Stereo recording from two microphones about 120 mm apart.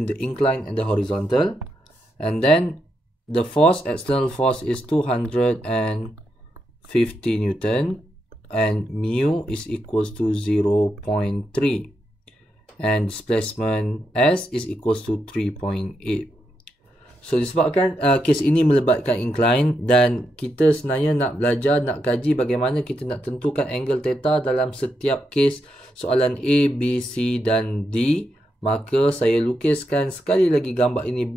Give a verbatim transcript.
the incline and the horizontal. And then the force, external force, is two hundred fifty newton, and mu is equals to zero point three, and displacement S is equals to three point eight. So disebabkan uh, kes ini melibatkan incline, dan kita sebenarnya nak belajar, nak kaji bagaimana kita nak tentukan angle theta dalam setiap kes soalan A, B, C dan D, maka saya lukiskan sekali lagi gambar ini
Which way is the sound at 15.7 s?
5° left (ahead or behind).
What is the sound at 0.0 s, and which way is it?
Speech, 10° left (ahead or behind).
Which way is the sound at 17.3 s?
10° left (ahead or behind).